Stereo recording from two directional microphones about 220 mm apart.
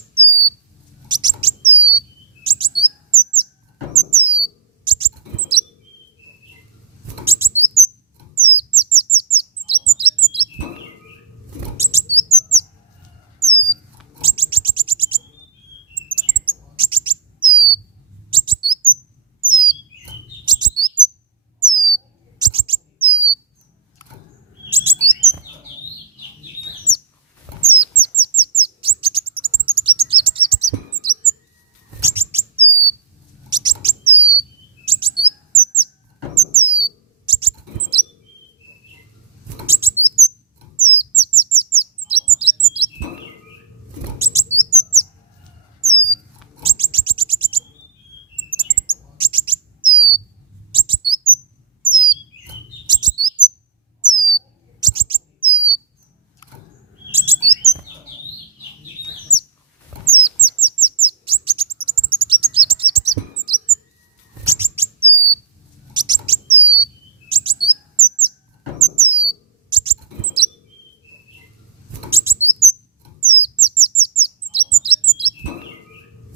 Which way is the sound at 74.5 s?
25° right (ahead or behind).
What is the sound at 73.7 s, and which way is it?
Chirp, 25° right (ahead or behind).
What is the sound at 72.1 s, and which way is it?
Rodents, 10° right (ahead or behind).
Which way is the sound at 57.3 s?
10° right (ahead or behind).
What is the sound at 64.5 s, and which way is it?
Bird, 10° right (ahead or behind).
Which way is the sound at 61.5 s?
25° right (ahead or behind).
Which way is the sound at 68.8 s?
25° right (ahead or behind).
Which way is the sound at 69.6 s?
20° right (ahead or behind).